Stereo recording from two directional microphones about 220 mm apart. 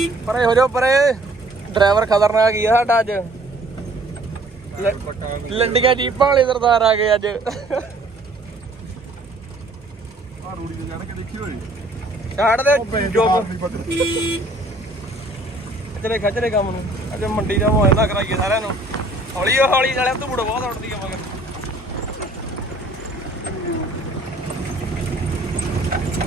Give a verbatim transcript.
ਪਰੇ ਹੋ ਜਾਓ ਪਰੇ। ਡਰਾਈਵਰ ਖਤਰਨਾਕ ਹੀ ਆ ਸਾਡਾ ਅੱਜ। ਲੰਡੀਆਂ ਜੀਪਾਂ ਵਾਲੇ ਸਰਦਾਰ ਆ ਗਏ ਅੱਜ। ਛੱਡ ਦੇ ਖਚਰੇ ਖਚਰੇ ਕੰਮ ਨੂੰ। ਅੱਜ ਮੰਡੀ ਦਾ ਮੁਆਇਨਾ ਕਰਾਈਏ ਸਾਰਿਆਂ ਨੂੰ। ਹੌਲੀ ਹੌਲੀ ਨਾਲੇ ਧੂੜ ਬਹੁਤ ਉੱਡਦੀ ਆ ਮਗਰ।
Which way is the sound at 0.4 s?
15° right (ahead or behind).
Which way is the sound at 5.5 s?
25° right (ahead or behind).